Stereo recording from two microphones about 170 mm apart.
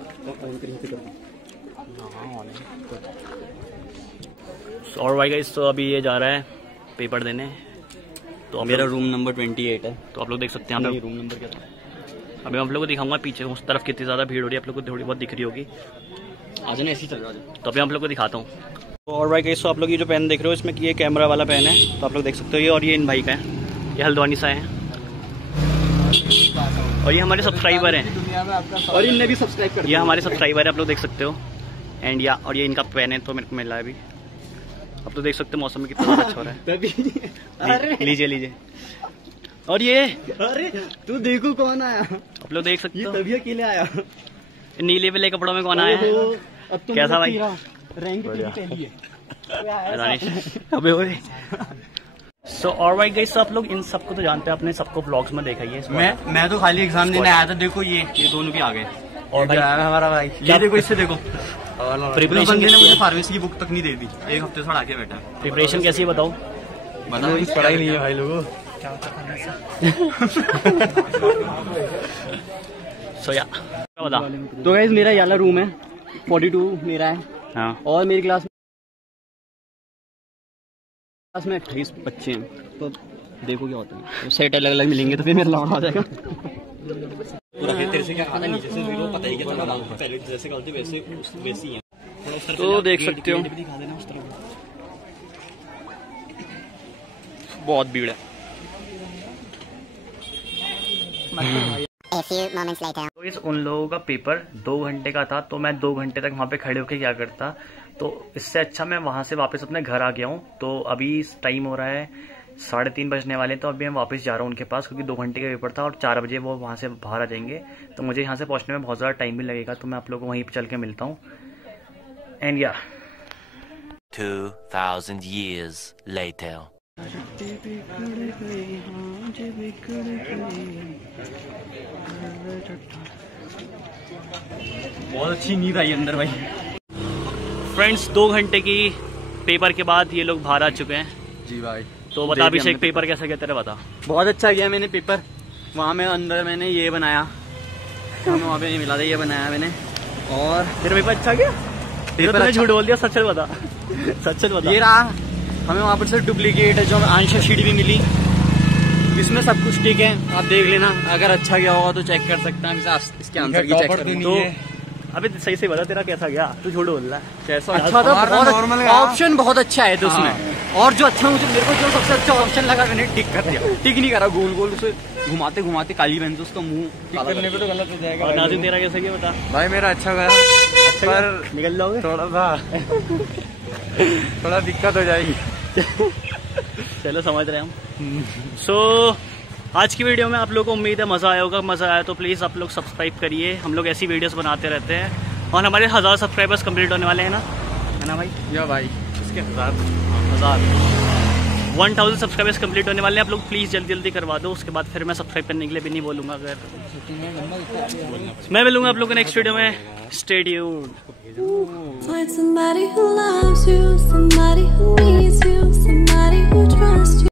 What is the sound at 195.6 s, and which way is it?
Speech, centre (ahead or behind).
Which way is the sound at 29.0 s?
55° right (ahead or behind).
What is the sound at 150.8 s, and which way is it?
Speech, 10° right (ahead or behind).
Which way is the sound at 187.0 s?
30° right (ahead or behind).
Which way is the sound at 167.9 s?
10° right (ahead or behind).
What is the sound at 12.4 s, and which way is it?
Speech, centre (ahead or behind).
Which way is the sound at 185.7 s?
20° right (ahead or behind).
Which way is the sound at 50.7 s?
20° left (ahead or behind).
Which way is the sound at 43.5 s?
55° right (ahead or behind).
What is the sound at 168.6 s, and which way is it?
Speech, 15° left (ahead or behind).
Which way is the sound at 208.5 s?
Centre (ahead or behind).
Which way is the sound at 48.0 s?
25° left (ahead or behind).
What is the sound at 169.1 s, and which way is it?
Speech, centre (ahead or behind).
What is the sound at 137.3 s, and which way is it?
Speech, centre (ahead or behind).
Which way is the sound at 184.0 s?
35° right (ahead or behind).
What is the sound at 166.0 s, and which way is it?
Speech, 20° right (ahead or behind).